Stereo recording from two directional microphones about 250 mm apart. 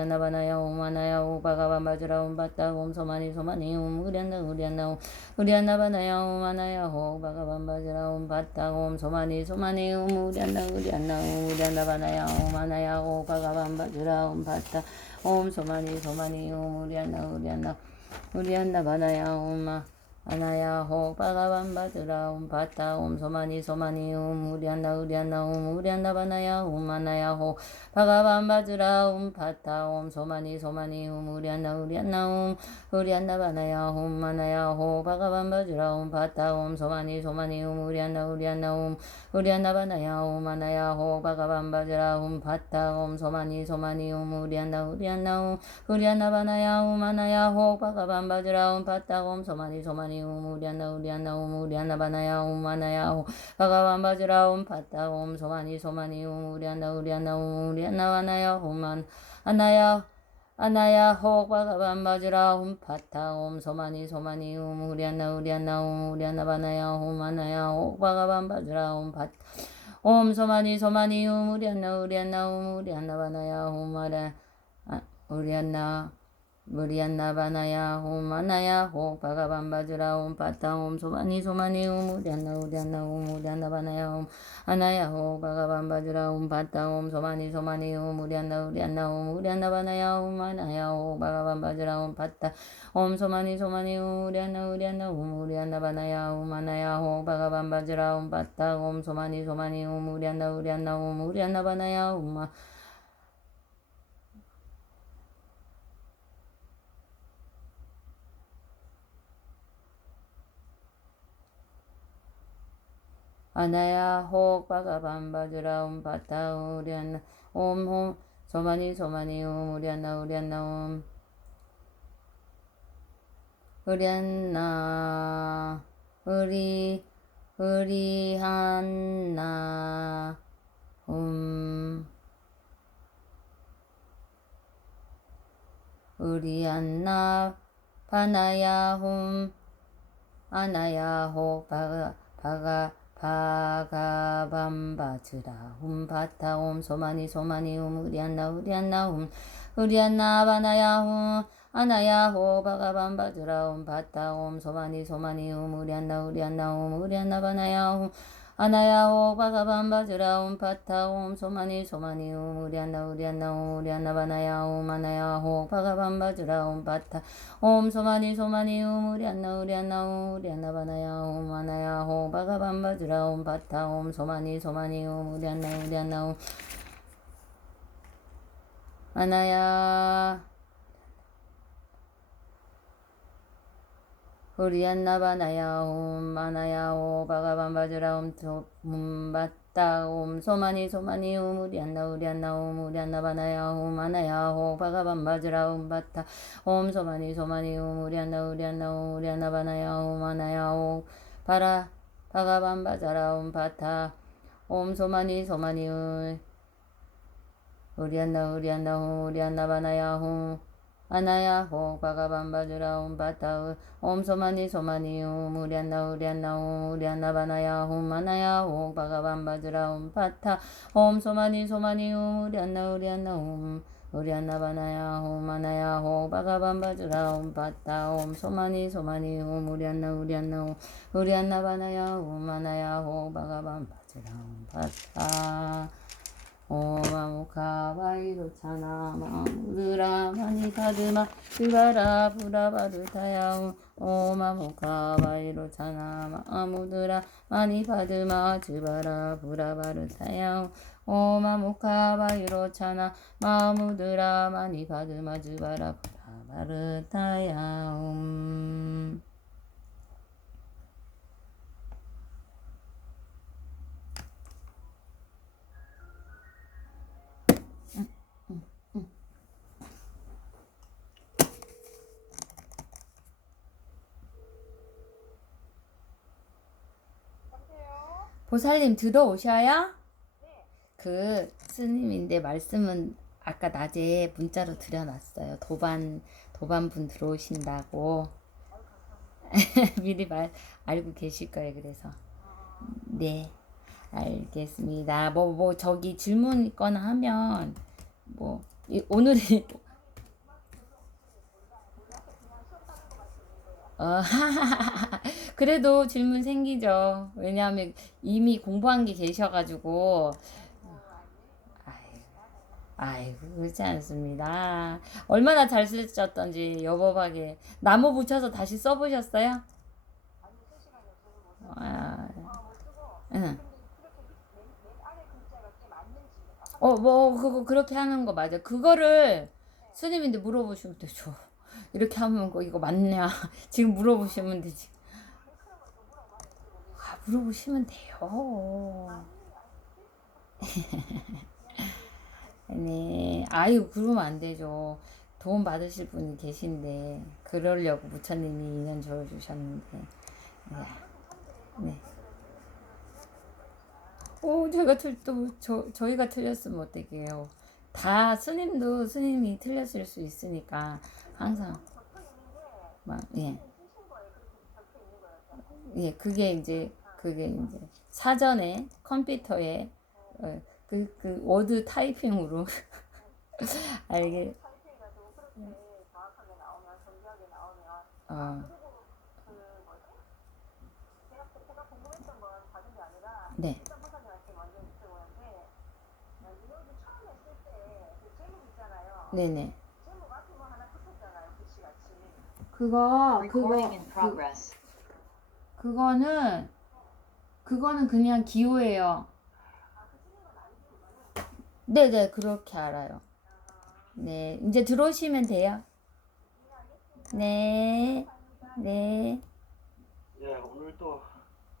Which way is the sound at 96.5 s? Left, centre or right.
Centre.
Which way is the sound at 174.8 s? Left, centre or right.
Centre.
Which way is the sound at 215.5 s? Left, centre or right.
Centre.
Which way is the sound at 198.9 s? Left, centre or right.
Left.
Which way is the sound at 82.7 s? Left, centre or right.
Left.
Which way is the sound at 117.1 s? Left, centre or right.
Left.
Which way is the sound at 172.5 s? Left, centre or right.
Centre.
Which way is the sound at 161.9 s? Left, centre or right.
Left.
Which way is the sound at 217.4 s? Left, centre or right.
Centre.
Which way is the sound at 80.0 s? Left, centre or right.
Left.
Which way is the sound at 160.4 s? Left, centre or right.
Centre.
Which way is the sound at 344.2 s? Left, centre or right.
Left.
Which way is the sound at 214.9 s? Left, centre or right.
Centre.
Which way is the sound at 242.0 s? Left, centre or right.
Centre.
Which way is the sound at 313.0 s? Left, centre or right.
Left.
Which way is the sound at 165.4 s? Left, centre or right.
Left.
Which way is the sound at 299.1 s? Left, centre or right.
Centre.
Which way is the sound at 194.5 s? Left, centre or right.
Left.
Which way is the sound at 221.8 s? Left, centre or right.
Centre.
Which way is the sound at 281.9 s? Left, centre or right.
Centre.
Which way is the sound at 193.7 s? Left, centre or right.
Left.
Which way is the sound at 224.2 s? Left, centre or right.
Left.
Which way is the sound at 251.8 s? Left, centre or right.
Centre.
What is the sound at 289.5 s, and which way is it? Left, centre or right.
A woman's voice, centre.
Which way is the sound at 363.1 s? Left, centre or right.
Left.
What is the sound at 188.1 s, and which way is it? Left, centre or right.
Mantra, left.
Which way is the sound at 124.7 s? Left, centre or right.
Left.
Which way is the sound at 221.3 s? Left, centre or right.
Left.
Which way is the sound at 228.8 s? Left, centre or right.
Left.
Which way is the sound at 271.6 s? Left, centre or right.
Left.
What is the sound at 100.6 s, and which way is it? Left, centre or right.
Speech, centre.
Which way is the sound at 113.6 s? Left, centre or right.
Left.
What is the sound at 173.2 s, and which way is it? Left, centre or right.
Speech, left.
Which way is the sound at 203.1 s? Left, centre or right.
Left.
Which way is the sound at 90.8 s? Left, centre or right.
Left.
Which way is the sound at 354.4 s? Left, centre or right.
Left.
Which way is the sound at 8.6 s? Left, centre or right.
Left.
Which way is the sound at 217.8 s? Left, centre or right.
Left.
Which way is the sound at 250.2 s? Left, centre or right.
Left.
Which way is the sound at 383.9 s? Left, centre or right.
Left.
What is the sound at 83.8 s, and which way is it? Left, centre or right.
Mantra, centre.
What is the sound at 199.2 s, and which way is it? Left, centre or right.
Speech, centre.